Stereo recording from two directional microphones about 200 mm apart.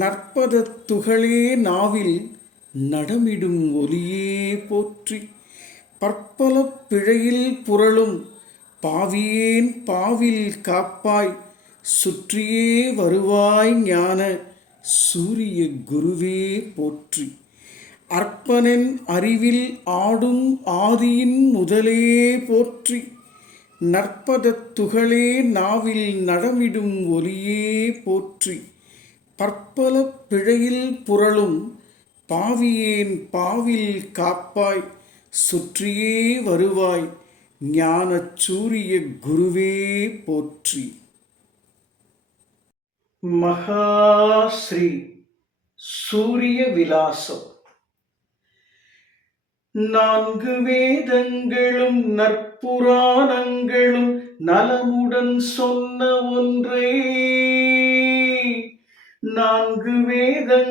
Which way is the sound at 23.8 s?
40° left (ahead or behind).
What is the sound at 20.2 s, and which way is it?
Music, 35° left (ahead or behind).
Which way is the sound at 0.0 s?
40° left (ahead or behind).